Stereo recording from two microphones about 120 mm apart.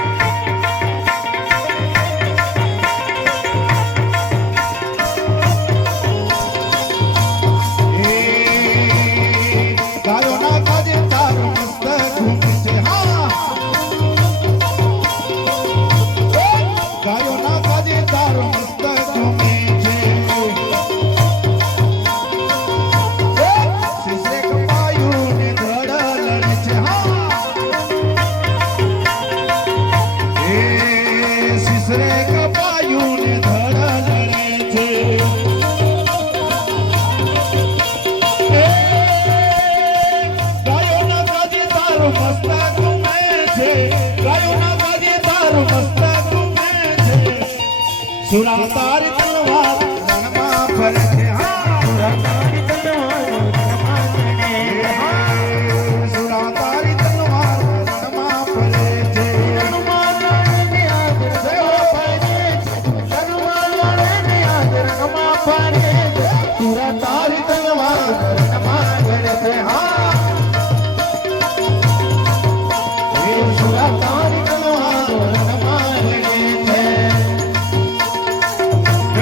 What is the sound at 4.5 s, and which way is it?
Music, 25° left (ahead or behind).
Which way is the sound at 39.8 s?
45° right (ahead or behind).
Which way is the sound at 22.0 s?
35° left (ahead or behind).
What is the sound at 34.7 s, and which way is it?
Music, 45° right (ahead or behind).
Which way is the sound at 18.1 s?
40° left (ahead or behind).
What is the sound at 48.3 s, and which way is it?
Music, 60° right (ahead or behind).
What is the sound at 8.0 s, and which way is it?
Music, 35° left (ahead or behind).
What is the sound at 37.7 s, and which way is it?
Music, 45° right (ahead or behind).